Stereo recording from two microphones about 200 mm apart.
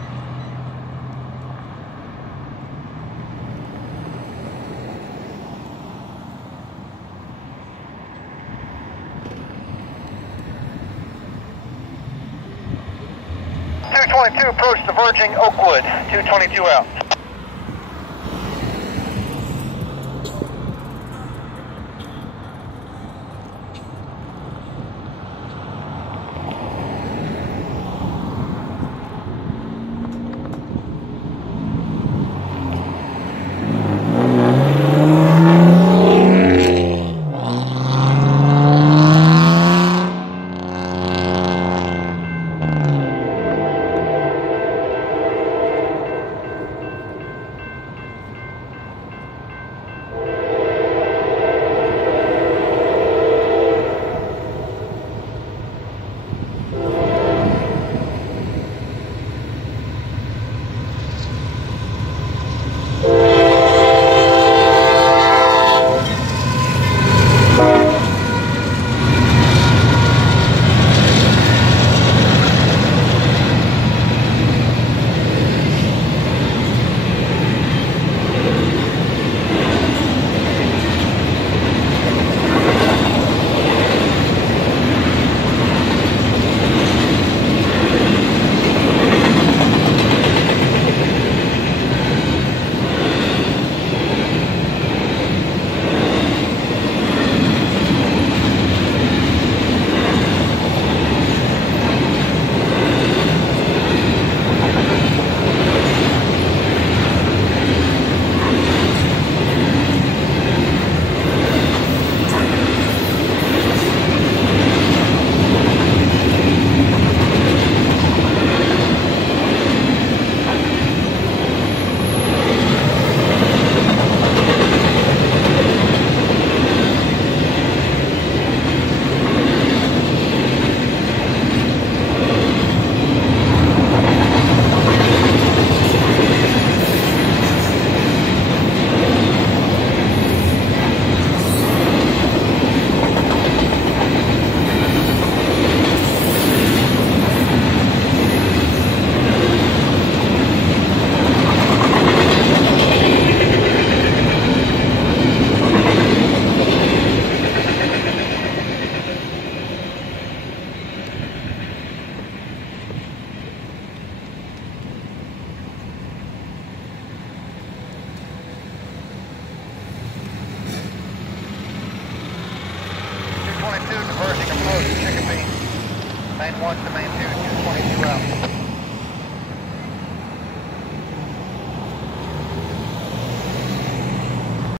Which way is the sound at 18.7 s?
50° right (ahead or behind).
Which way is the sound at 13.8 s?
20° left (ahead or behind).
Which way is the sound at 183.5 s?
50° right (ahead or behind).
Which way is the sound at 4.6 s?
55° right (ahead or behind).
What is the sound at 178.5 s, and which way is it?
Waves, 40° right (ahead or behind).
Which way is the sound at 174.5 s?
45° right (ahead or behind).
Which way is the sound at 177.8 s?
50° right (ahead or behind).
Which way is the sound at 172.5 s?
5° right (ahead or behind).